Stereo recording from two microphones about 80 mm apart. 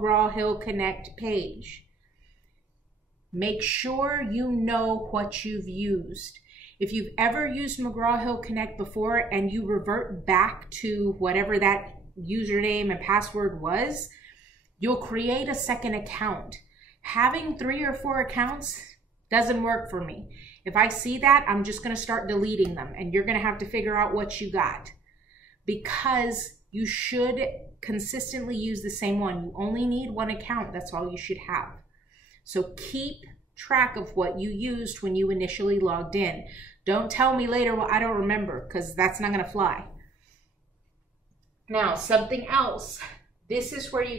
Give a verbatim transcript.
McGraw-Hill Connect page. Make sure you know what you've used. If you've ever used McGraw-Hill Connect before and you revert back to whatever that username and password was, you'll create a second account. Having three or four accounts doesn't work for me. If I see that, I'm just going to start deleting them, and you're going to have to figure out what you got, because you should consistently use the same one. You only need one account. That's all you should have. So keep track of what you used when you initially logged in. Don't tell me later, well, I don't remember, because that's not going to fly. Now, something else. This is where you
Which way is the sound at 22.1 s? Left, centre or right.
Centre.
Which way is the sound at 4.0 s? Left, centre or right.
Right.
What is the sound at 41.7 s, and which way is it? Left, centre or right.
A woman's voice, centre.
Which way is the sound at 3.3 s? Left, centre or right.
Centre.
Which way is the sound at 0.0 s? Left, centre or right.
Right.